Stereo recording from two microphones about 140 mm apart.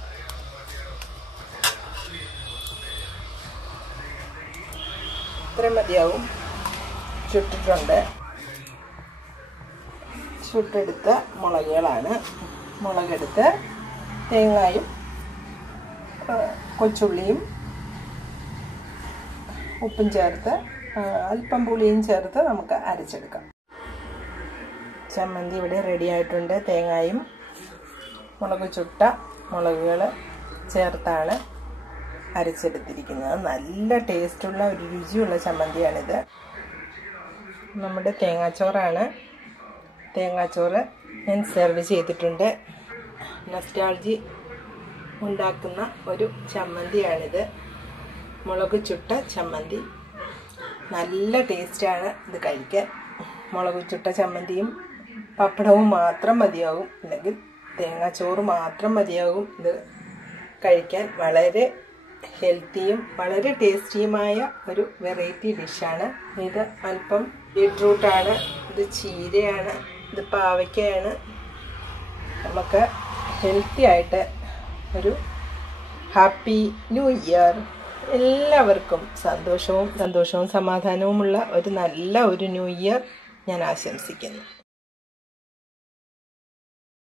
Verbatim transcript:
ഇത്രയും മതിയാവും. ചുട്ടിട്ടുണ്ട്. ചുട്ടെടുത്ത മുളകുകളാണ്. മുളകെടുത്ത് തേങ്ങയും കൊച്ചുള്ളിയും ഉപ്പും ചേർത്ത് അല്പം പുളിയും ചേർത്ത് നമുക്ക് അരച്ചെടുക്കാം. ചമ്മന്തി ഇവിടെ റെഡി ആയിട്ടുണ്ട്. തേങ്ങയും മുളക് ചുട്ട മുളകുകൾ ചേർത്താണ് അരച്ചെടുത്തിരിക്കുന്നത്. നല്ല ടേസ്റ്റുള്ള ഒരു രുചിയുള്ള ചമ്മന്തിയാണിത്. നമ്മുടെ തേങ്ങാച്ചോറാണ്. തേങ്ങാച്ചോറ് ഞാൻ സെർവ് ചെയ്തിട്ടുണ്ട്. നൊസ്റ്റാൾജി ഉണ്ടാക്കുന്ന ഒരു ചമ്മന്തിയാണിത്. മുളക് ചുട്ട ചമ്മന്തി. നല്ല ടേസ്റ്റാണ് ഇത് കഴിക്കാൻ. മുളക് ചുട്ട ചമ്മന്തിയും പപ്പടവും മാത്രം മതിയാകും, അല്ലെങ്കിൽ തേങ്ങാച്ചോറ് മാത്രം മതിയാകും ഇത് കഴിക്കാൻ. വളരെ ഹെൽത്തിയും വളരെ ടേസ്റ്റിയുമായ ഒരു വെറൈറ്റി ഡിഷാണ് ഇത്. അല്പം ബീട്രൂട്ടാണ്, ഇത് ചീരയാണ്, ഇത് പാവയ്ക്കയാണ്. നമുക്ക് ഹെൽത്തി ആയിട്ട് ഒരു ഹാപ്പി ന്യൂ ഇയർ. എല്ലാവർക്കും സന്തോഷവും സന്തോഷവും സമാധാനവുമുള്ള ഒരു നല്ല ഒരു ന്യൂ ഇയർ ഞാൻ ആശംസിക്കുന്നു.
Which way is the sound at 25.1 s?
15° right (ahead or behind).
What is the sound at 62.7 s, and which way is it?
Speech, 20° right (ahead or behind).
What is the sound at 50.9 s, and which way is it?
Speech, 5° right (ahead or behind).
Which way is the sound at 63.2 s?
10° right (ahead or behind).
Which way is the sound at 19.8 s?
15° right (ahead or behind).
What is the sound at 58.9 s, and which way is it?
Speech, 10° right (ahead or behind).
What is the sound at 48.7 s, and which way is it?
Speech, 10° right (ahead or behind).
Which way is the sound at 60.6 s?
10° right (ahead or behind).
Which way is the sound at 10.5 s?
15° right (ahead or behind).